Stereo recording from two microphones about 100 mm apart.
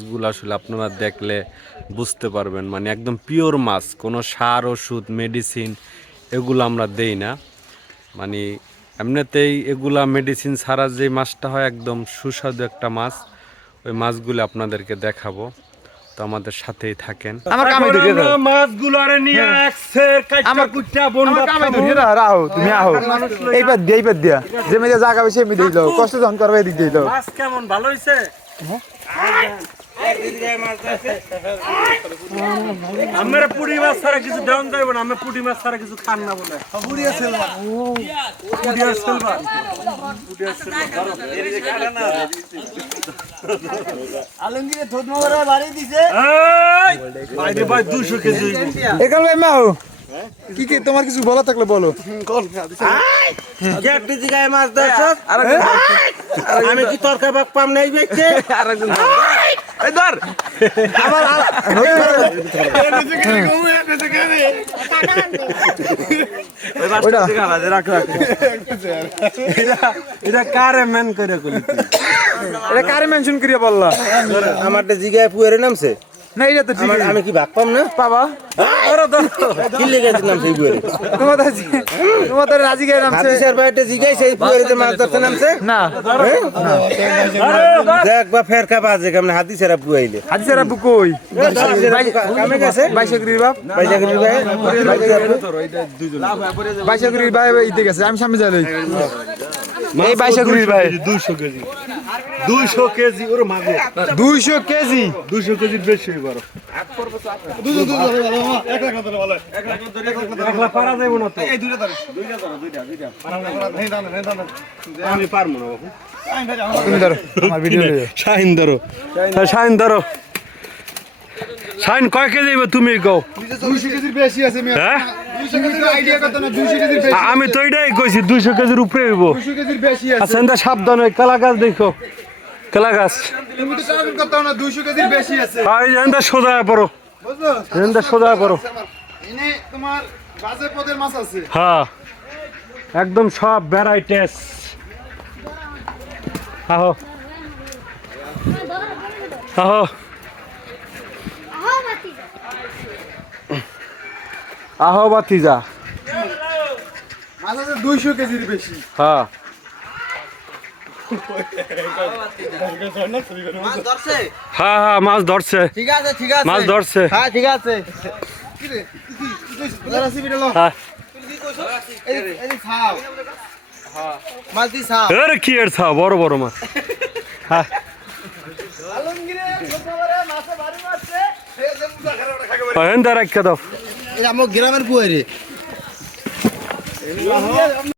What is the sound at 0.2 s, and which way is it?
Speech, 15° left (ahead or behind).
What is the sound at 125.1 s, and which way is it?
A man's voice, 55° right (ahead or behind).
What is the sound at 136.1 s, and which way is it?
A man's voice, 15° right (ahead or behind).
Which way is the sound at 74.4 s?
40° right (ahead or behind).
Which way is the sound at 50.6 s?
90° left.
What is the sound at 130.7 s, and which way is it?
Speech, 5° right (ahead or behind).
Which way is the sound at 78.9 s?
20° left (ahead or behind).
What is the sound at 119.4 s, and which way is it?
Speech, 15° left (ahead or behind).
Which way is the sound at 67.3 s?
20° right (ahead or behind).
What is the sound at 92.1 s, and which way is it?
A man's voice, 30° right (ahead or behind).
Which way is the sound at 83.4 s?
50° right (ahead or behind).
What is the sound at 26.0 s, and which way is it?
Speech, 40° right (ahead or behind).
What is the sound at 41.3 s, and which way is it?
Speech, 10° right (ahead or behind).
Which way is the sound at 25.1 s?
40° right (ahead or behind).